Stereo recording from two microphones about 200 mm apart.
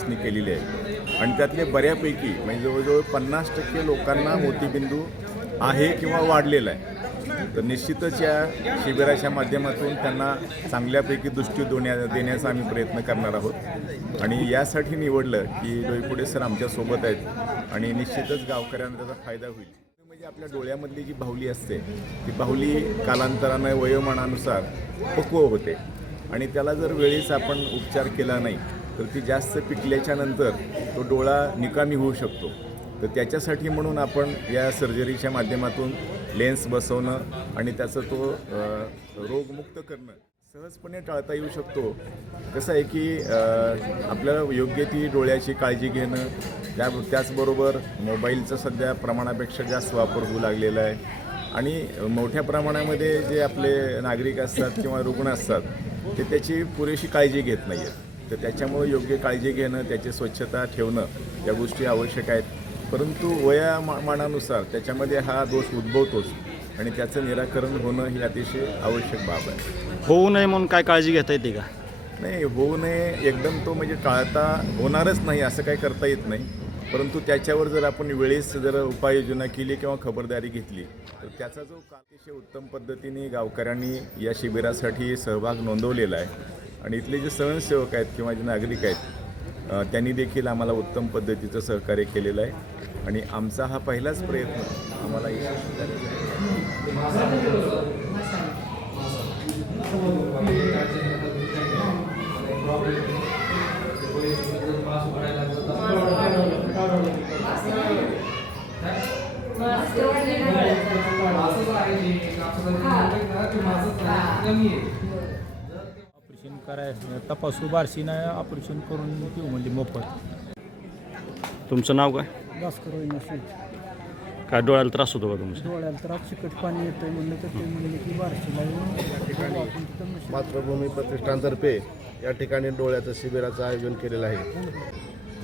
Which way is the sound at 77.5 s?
5° right (ahead or behind).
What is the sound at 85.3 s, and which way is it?
Speech, 5° right (ahead or behind).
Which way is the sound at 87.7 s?
10° right (ahead or behind).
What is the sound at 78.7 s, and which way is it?
Speech, 15° right (ahead or behind).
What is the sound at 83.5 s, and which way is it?
Speech, 10° right (ahead or behind).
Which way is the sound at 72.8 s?
15° right (ahead or behind).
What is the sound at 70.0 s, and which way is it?
Speech, centre (ahead or behind).